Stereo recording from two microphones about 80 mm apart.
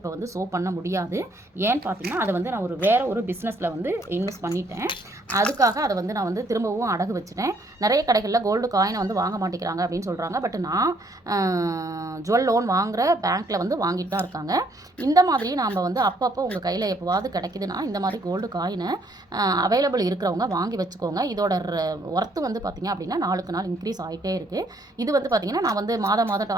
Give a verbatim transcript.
இப்போ வந்து ஷோ பண்ண முடியாது. ஏன்னு பார்த்தீங்கன்னா அதை வந்து நான் ஒரு வேறு ஒரு பிஸ்னஸில் வந்து இன்வெஸ்ட் பண்ணிட்டேன். அதுக்காக அதை வந்து நான் வந்து திரும்பவும் அடகு வச்சுட்டேன். நிறைய கடைகளில் கோல்டு காயினை வந்து வாங்க மாட்டேங்கிறாங்க அப்படின்னு சொல்கிறாங்க. பட் நான் ஜுவல் லோன் வாங்குகிற பேங்க்கில் வந்து வாங்கிட்டு தான் இருக்காங்க. இந்த மாதிரி நாம் வந்து அப்பப்போ உங்கள் கையில் எப்போவாவது கிடைக்குதுன்னா இந்த மாதிரி கோல்டு காயினை அவைலபிள் இருக்கிறவங்க வாங்கி வச்சுக்கோங்க. இதோட ஒர்த்து வந்து பார்த்திங்க அப்படின்னா நாளுக்கு நாள் இன்க்ரீஸ் ஆகிட்டே இருக்குது. இது வந்து பார்த்திங்கன்னா நான் வந்து மாதம் மாதம்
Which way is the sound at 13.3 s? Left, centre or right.
Right.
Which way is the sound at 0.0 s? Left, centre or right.
Right.